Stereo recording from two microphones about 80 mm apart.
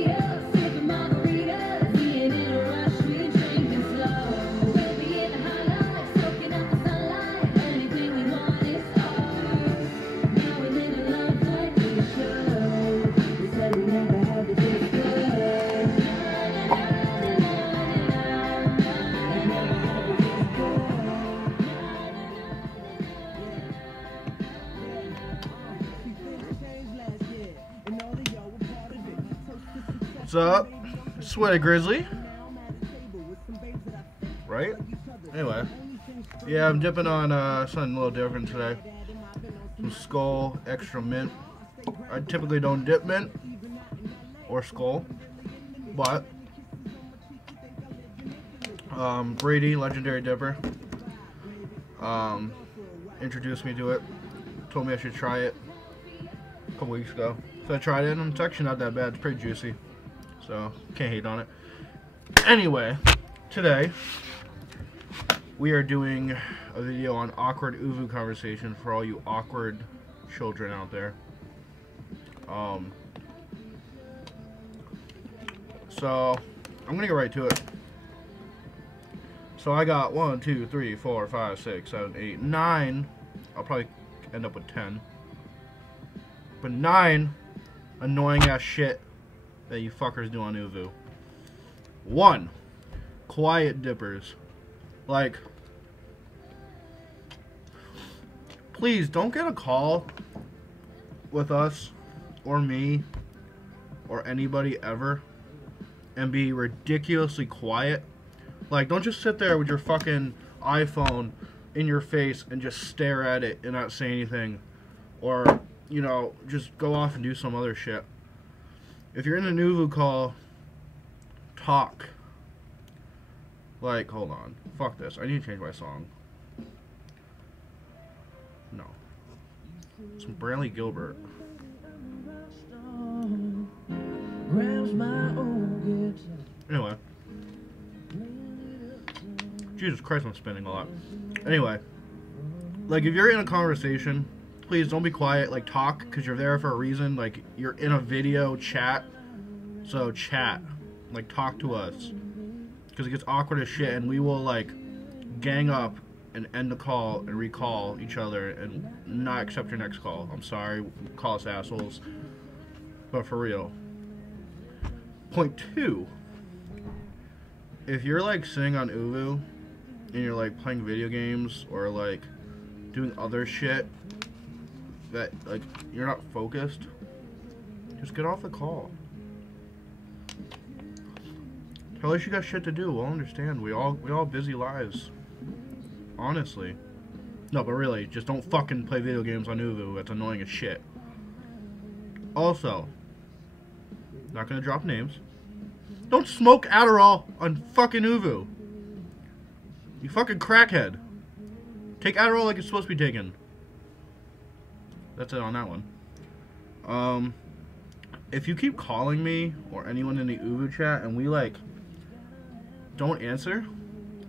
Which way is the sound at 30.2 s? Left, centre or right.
Centre.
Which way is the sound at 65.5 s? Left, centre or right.
Centre.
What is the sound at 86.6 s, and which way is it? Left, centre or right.
Speech, centre.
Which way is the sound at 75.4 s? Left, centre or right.
Centre.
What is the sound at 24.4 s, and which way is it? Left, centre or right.
Music, right.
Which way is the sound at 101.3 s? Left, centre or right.
Centre.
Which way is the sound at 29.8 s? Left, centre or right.
Centre.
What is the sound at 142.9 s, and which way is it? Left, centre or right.
A man's voice, centre.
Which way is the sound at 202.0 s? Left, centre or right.
Centre.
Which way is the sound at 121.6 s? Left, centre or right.
Centre.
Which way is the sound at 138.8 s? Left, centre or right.
Centre.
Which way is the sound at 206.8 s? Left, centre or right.
Centre.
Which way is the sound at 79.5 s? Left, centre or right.
Centre.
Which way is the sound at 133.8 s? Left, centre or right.
Right.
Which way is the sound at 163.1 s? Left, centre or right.
Centre.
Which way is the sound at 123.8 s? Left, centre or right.
Centre.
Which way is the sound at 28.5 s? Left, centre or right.
Right.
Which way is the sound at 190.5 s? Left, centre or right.
Centre.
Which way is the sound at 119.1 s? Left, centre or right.
Centre.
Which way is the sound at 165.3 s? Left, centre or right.
Centre.